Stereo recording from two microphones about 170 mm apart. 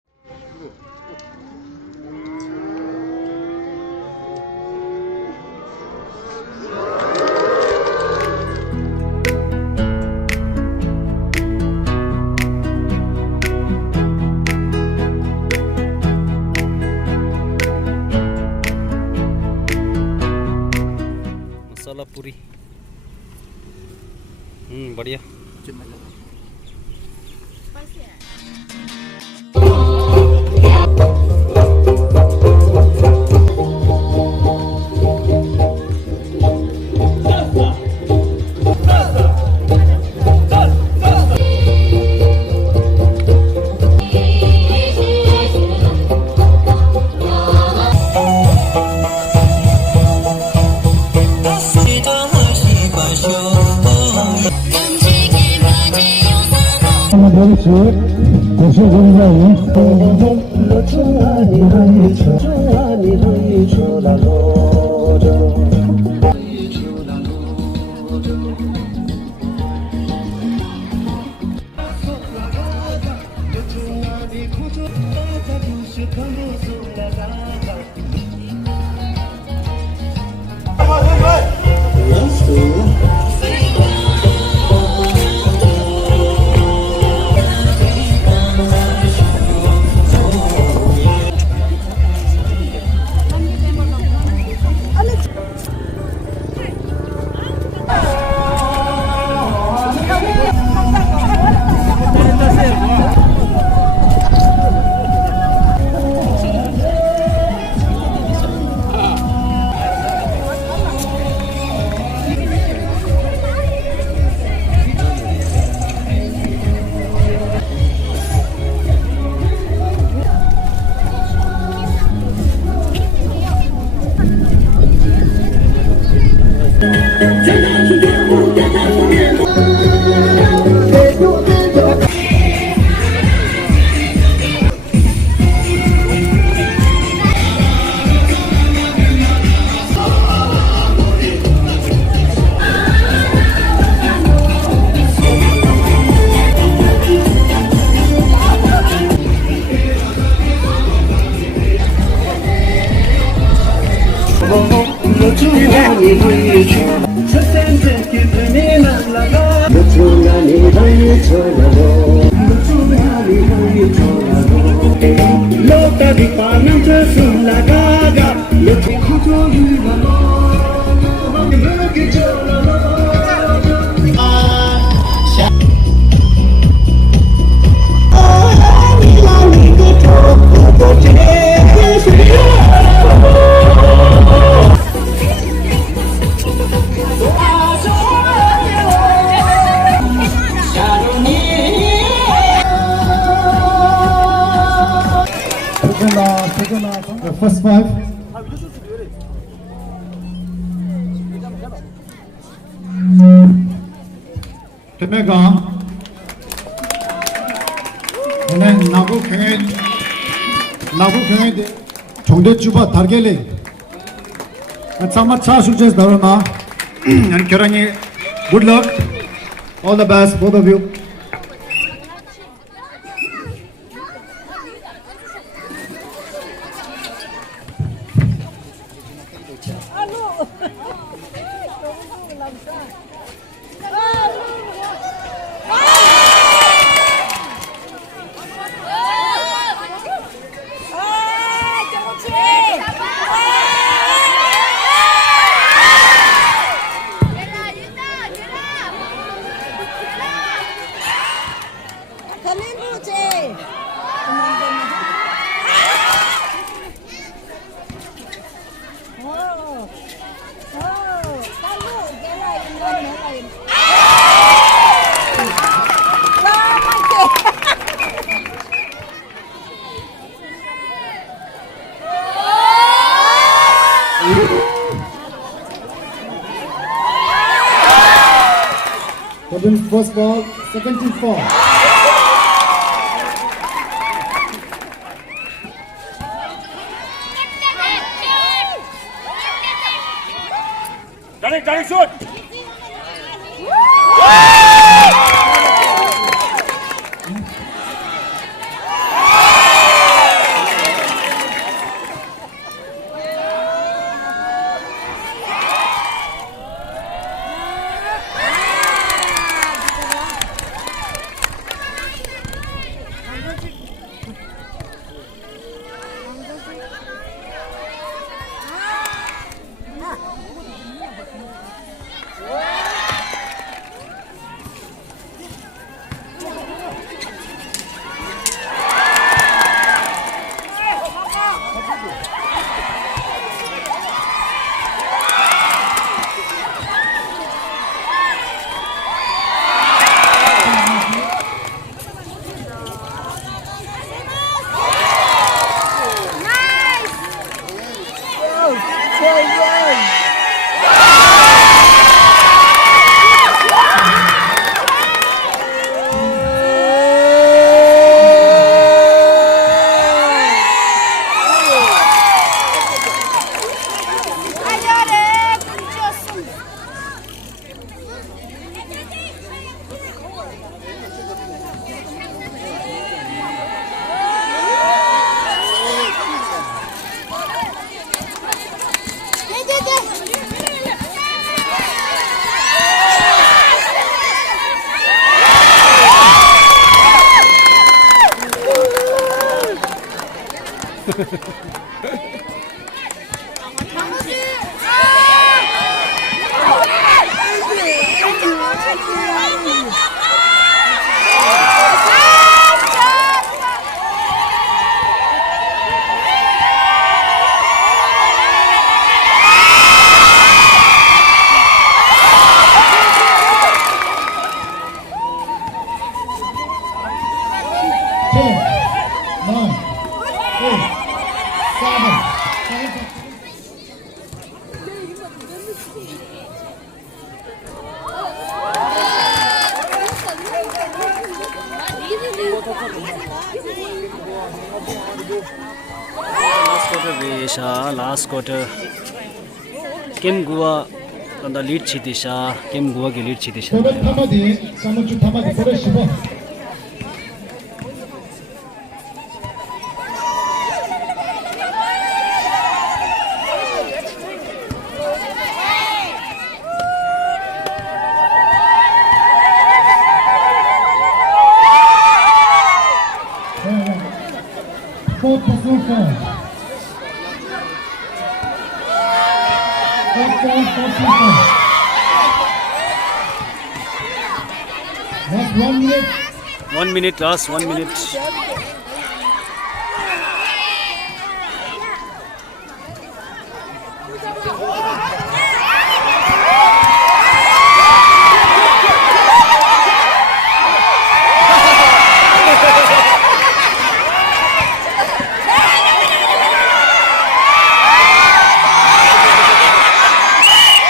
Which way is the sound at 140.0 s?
15° right (ahead or behind).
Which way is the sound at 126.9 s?
85° right.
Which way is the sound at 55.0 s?
45° right (ahead or behind).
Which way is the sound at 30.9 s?
Centre (ahead or behind).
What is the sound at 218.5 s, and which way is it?
A man's voice, 30° right (ahead or behind).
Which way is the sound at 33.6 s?
45° left (ahead or behind).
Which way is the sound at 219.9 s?
45° right (ahead or behind).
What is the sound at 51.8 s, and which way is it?
Music, 30° right (ahead or behind).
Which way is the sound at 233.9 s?
60° left (ahead or behind).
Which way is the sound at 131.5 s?
45° right (ahead or behind).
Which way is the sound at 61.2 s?
25° right (ahead or behind).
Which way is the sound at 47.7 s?
40° right (ahead or behind).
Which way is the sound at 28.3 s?
Centre (ahead or behind).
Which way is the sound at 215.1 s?
40° right (ahead or behind).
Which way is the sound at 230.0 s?
55° left (ahead or behind).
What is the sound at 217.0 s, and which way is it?
A man's voice, 45° right (ahead or behind).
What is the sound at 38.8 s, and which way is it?
Music, 40° right (ahead or behind).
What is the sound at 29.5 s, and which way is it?
Music, 25° right (ahead or behind).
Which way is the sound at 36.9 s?
40° left (ahead or behind).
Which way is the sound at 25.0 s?
5° right (ahead or behind).